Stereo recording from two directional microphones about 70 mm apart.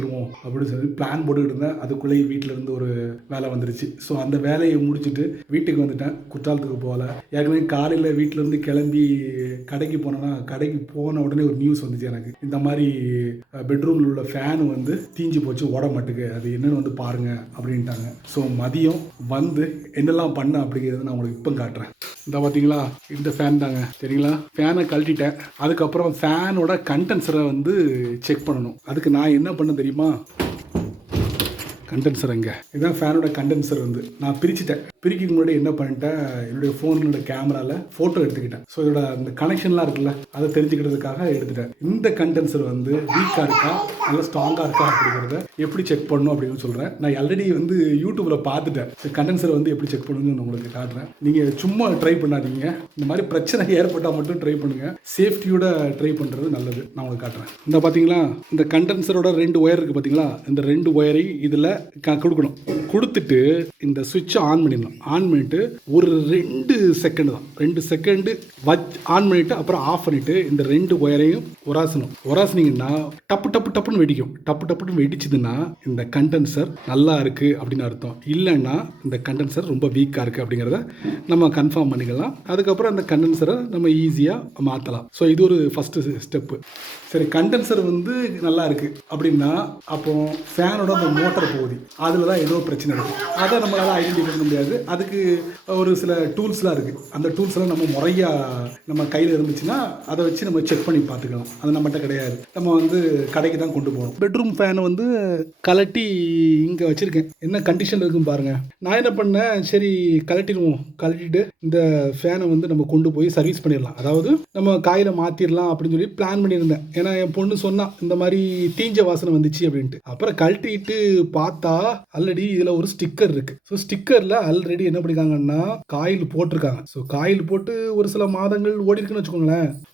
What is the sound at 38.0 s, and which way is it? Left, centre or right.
Speech, right.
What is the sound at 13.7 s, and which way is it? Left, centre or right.
Speech, right.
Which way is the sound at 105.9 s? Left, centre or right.
Centre.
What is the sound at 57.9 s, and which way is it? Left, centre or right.
A man's voice, centre.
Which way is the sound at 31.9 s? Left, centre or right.
Right.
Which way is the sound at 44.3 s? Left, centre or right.
Right.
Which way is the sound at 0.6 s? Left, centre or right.
Right.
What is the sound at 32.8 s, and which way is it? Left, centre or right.
Speech, right.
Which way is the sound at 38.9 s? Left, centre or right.
Right.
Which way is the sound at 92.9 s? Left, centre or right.
Centre.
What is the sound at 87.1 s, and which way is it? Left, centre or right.
A man's voice, right.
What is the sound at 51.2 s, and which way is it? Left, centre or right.
A man's voice, right.